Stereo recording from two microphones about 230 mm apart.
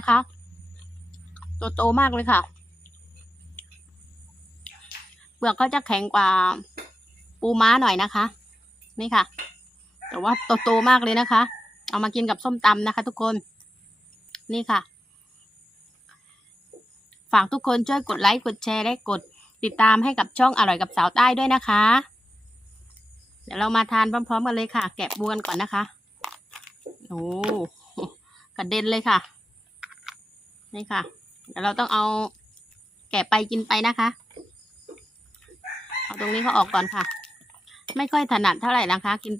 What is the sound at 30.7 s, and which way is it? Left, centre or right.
A woman's voice, centre.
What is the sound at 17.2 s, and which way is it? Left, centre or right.
Chicken, centre.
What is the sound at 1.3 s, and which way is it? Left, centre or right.
Speech, centre.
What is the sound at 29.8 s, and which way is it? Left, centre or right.
Frog, centre.